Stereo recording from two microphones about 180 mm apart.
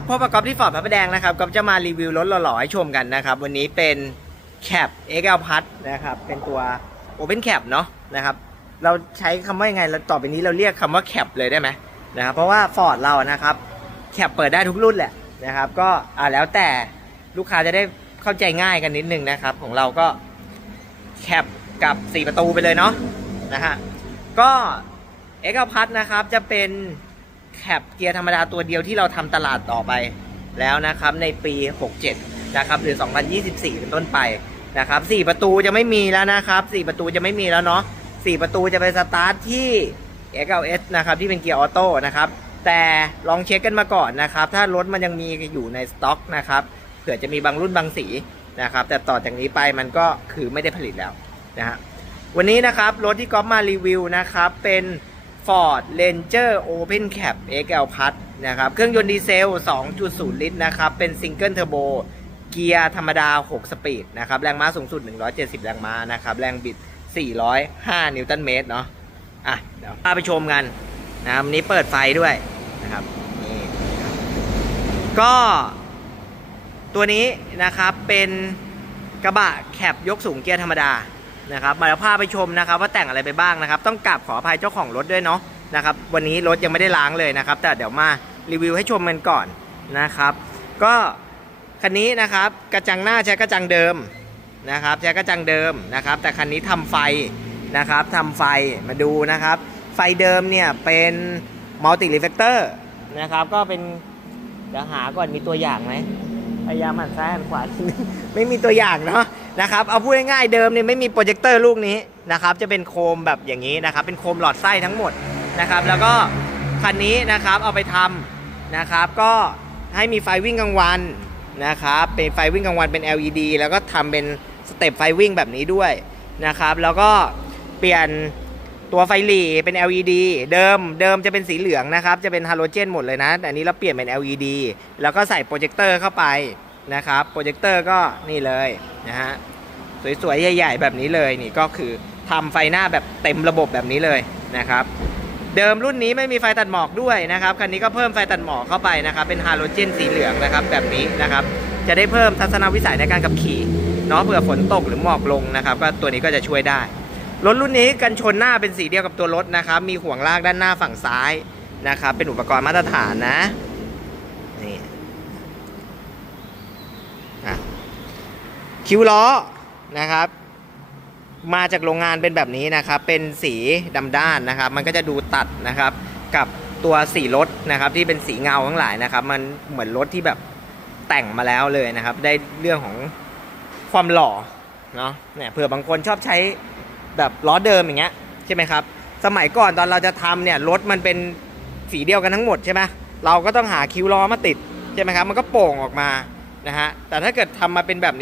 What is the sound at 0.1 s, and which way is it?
A man's voice, 5° left (ahead or behind).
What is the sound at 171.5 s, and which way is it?
A man's voice, centre (ahead or behind).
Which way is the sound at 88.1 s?
5° left (ahead or behind).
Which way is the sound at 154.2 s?
5° left (ahead or behind).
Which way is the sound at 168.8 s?
Centre (ahead or behind).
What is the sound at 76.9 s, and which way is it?
Speech, 5° left (ahead or behind).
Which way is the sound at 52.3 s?
10° left (ahead or behind).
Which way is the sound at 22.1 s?
5° left (ahead or behind).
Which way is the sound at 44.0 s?
10° left (ahead or behind).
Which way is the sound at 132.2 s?
5° left (ahead or behind).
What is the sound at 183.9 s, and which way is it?
Speech, 5° left (ahead or behind).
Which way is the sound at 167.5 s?
Centre (ahead or behind).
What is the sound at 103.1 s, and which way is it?
Speech, 10° right (ahead or behind).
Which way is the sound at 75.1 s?
5° left (ahead or behind).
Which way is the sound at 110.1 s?
10° left (ahead or behind).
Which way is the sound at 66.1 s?
5° left (ahead or behind).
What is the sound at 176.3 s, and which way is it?
Speech, 5° left (ahead or behind).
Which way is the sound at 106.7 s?
25° left (ahead or behind).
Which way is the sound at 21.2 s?
Centre (ahead or behind).